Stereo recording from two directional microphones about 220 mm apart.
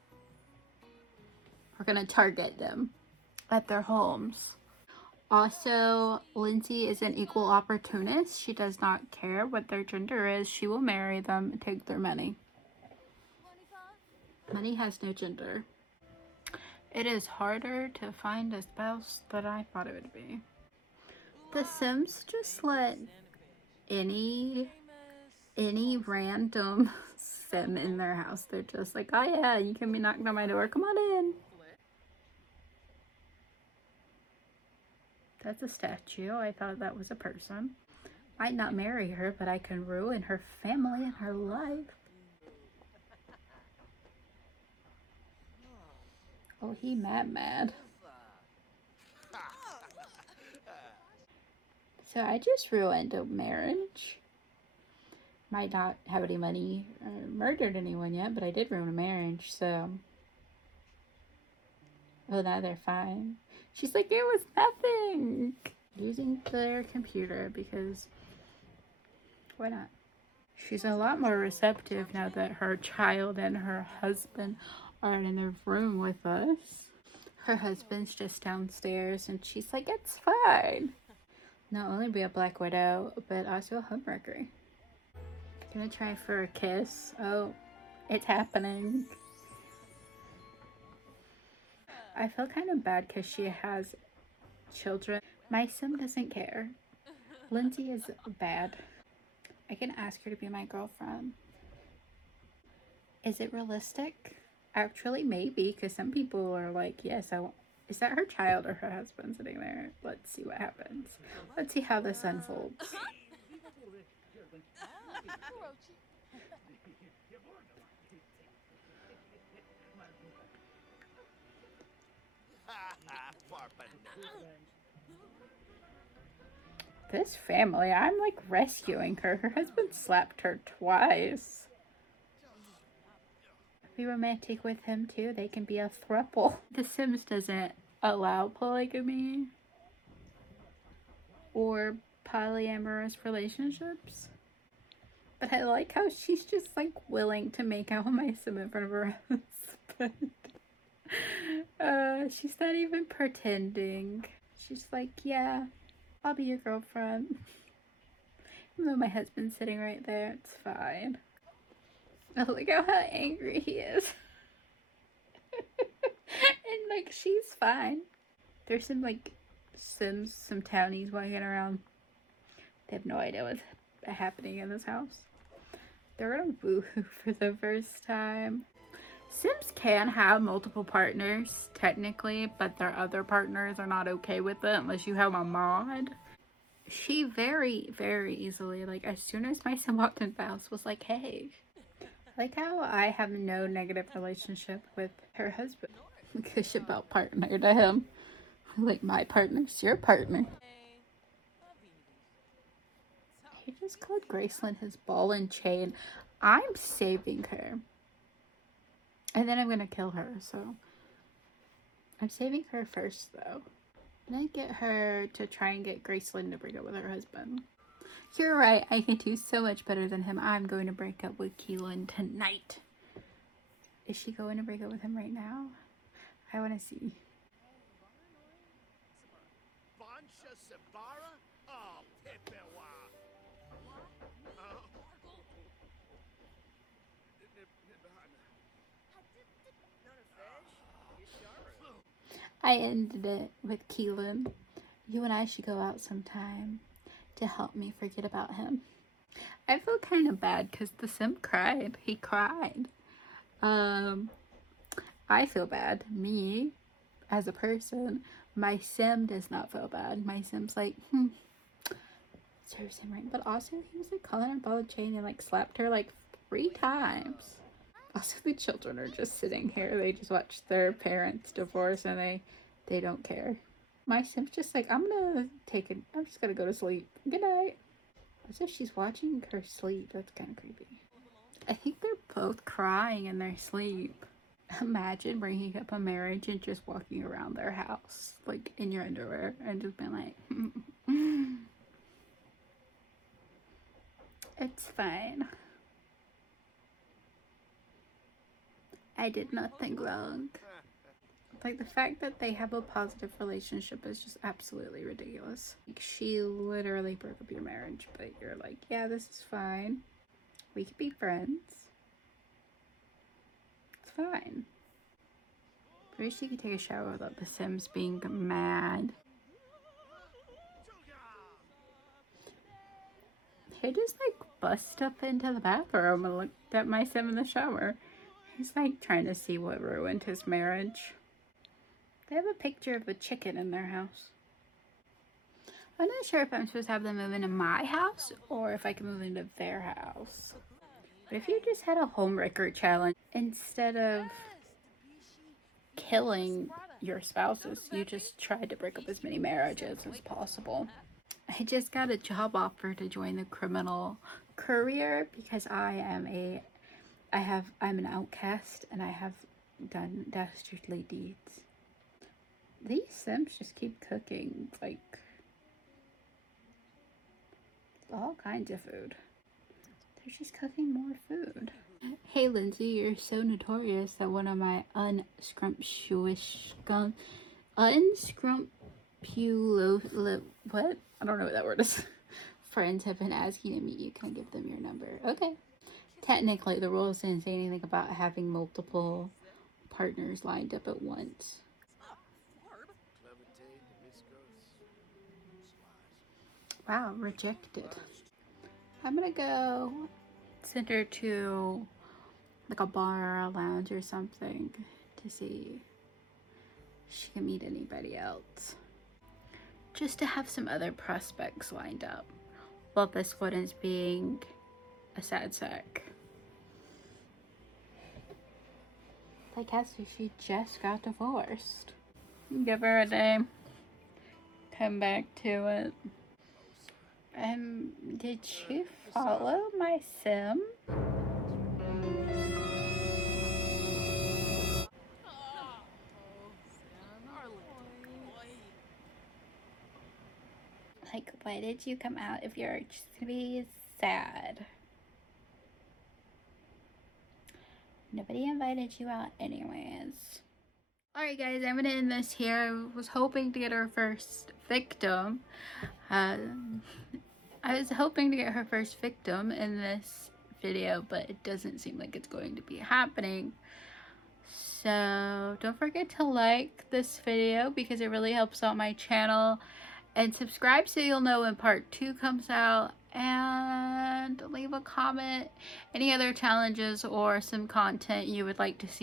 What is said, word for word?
We're gonna target them at their homes. Also, Lindsay is an equal opportunist. She does not care what their gender is. She will marry them and take their money. Money has no gender. It is harder to find a spouse than I thought it would be. The Sims just let any any random Sim in their house. They're just like, oh yeah, you can be knocking on my door. Come on in. That's a statue. I thought that was a person. Might not marry her, but I can ruin her family and her life. Oh, he mad mad. So I just ruined a marriage. Might not have any money or murdered anyone yet, but I did ruin a marriage, so. Oh, now they're fine. She's like, it was nothing. Using their computer because why not? She's a lot more receptive now that her child and her husband are in the room with us. Her husband's just downstairs and she's like, it's fine. Not only be a Black Widow, but also a homewrecker. Gonna try for a kiss. Oh, it's happening. I feel kind of bad because she has children. My Sim doesn't care. Lindsay is bad. I can ask her to be my girlfriend. Is it realistic? Actually, maybe, because some people are like, yes, I want. Is that her child or her husband sitting there? Let's see what happens. Let's see how this unfolds. This family, I'm like rescuing her. Her husband slapped her twice. Be romantic with him too. They can be a throuple. The Sims doesn't allow polygamy or polyamorous relationships. But I like how she's just like willing to make out with my Sim in front of her husband. Uh, she's not even pretending. She's like, yeah, I'll be your girlfriend. Even though my husband's sitting right there, it's fine. Oh, look at how angry he is. And like, she's fine. There's some like Sims, some townies walking around. They have no idea what's happening in this house. They're gonna woohoo for the first time. Sims can have multiple partners, technically, but their other partners are not okay with it unless you have a mod. She very, very easily, like, as soon as my Sim walked in the house, was like, hey. Like how I have no negative relationship with her husband because she felt partner to him. Like, my partner's your partner. He just called Graceland his ball and chain. I'm saving her. And then I'm gonna kill her, so. I'm saving her first, though. I'm gonna get her to try and get Graceland to break up with her husband. You're right, I can do so much better than him. I'm going to break up with Keelan tonight. Is she going to break up with him right now? I want to see. I ended it with Keelan. You and I should go out sometime to help me forget about him. I feel kind of bad because the simp cried. He cried. Um, I feel bad. Me, as a person, my sim does not feel bad. My sim's like, hmm, serves him right. But also, he was like calling her ball and chain and like slapped her like three times. Also, the children are just sitting here. They just watched their parents divorce and they they don't care. My sim's just like, I'm gonna take it. I'm just gonna go to sleep. Good night. As if she's watching her sleep. That's kind of creepy. I think they're both crying in their sleep. Imagine breaking up a marriage and just walking around their house like in your underwear and just being like, it's fine. I did nothing wrong. Like, the fact that they have a positive relationship is just absolutely ridiculous. Like, she literally broke up your marriage, but you're like, yeah, this is fine. We could be friends. It's fine. I wish you could take a shower without the Sims being mad. He just, like, bust up into the bathroom and looked at my Sim in the shower. He's, like, trying to see what ruined his marriage. They have a picture of a chicken in their house. I'm not sure if I'm supposed to have them move into my house or if I can move into their house. But if you just had a homewrecker challenge, instead of killing your spouses, you just tried to break up as many marriages as possible. I just got a job offer to join the criminal career because I am a, I have, I'm an outcast and I have done dastardly deeds. These Sims just keep cooking, like, all kinds of food. They're just cooking more food. Hey, Lindsay, you're so notorious that one of my unscrumptious, unscrumpulo, what? I don't know what that word is. Friends have been asking to meet you. Can I give them your number? Okay. Technically, the rules didn't say anything about having multiple partners lined up at once. Wow, rejected. I'm gonna go send her to like a bar or a lounge or something to see if she can meet anybody else. Just to have some other prospects lined up while this one is being a sad sack. Like as if she just got divorced. Give her a day. Come back to it. Um, did you follow my Sim? Like, why did you come out if you're just gonna be sad? Nobody invited you out anyways. Alright guys, I'm gonna end this here. I was hoping to get our first victim. Uh, I was hoping to get her first victim in this video, but it doesn't seem like it's going to be happening. So don't forget to like this video because it really helps out my channel. And subscribe so you'll know when part two comes out. And leave a comment any other challenges or some content you would like to see.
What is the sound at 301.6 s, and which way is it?
Speech, 10° right (ahead or behind).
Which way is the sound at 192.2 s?
10° right (ahead or behind).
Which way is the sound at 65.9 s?
20° right (ahead or behind).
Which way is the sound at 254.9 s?
15° right (ahead or behind).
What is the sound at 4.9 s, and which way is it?
Speech, 20° right (ahead or behind).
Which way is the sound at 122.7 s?
Centre (ahead or behind).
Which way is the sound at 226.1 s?
10° right (ahead or behind).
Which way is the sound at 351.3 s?
10° right (ahead or behind).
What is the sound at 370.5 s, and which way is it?
Speech, 10° right (ahead or behind).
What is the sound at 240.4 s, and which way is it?
Vehicle, centre (ahead or behind).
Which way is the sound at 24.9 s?
Centre (ahead or behind).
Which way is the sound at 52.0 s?
20° right (ahead or behind).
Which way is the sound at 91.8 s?
10° right (ahead or behind).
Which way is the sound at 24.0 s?
10° right (ahead or behind).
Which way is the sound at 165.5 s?
5° right (ahead or behind).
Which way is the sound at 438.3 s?
Centre (ahead or behind).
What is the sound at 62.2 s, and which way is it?
A woman's voice, 20° right (ahead or behind).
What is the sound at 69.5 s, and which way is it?
A woman's voice, 15° right (ahead or behind).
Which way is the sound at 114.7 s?
Centre (ahead or behind).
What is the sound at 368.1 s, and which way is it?
Speech, 10° right (ahead or behind).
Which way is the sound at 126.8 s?
10° right (ahead or behind).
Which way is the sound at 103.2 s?
10° right (ahead or behind).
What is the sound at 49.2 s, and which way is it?
Music, centre (ahead or behind).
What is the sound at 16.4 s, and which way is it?
Speech, 5° right (ahead or behind).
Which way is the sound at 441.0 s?
5° right (ahead or behind).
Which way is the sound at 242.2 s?
15° right (ahead or behind).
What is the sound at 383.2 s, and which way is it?
Speech, 20° right (ahead or behind).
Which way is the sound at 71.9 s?
10° right (ahead or behind).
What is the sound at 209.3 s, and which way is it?
Speech, 15° right (ahead or behind).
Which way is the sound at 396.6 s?
10° right (ahead or behind).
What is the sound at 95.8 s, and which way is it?
Speech, 10° right (ahead or behind).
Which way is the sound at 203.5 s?
15° right (ahead or behind).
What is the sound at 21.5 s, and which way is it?
Speech, 10° right (ahead or behind).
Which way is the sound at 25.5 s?
10° right (ahead or behind).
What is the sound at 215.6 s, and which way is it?
A woman's voice, 15° right (ahead or behind).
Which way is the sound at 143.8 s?
15° right (ahead or behind).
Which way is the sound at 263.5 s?
20° right (ahead or behind).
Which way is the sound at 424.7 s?
5° left (ahead or behind).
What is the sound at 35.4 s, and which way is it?
Speech, 10° right (ahead or behind).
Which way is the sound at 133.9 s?
10° right (ahead or behind).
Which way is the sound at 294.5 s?
10° right (ahead or behind).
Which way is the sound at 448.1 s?
Centre (ahead or behind).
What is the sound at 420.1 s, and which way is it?
Speech, 10° right (ahead or behind).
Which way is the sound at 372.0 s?
20° right (ahead or behind).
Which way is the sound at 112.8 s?
Centre (ahead or behind).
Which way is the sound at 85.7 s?
15° right (ahead or behind).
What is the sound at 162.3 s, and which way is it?
Speech, 10° right (ahead or behind).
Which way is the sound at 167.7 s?
10° right (ahead or behind).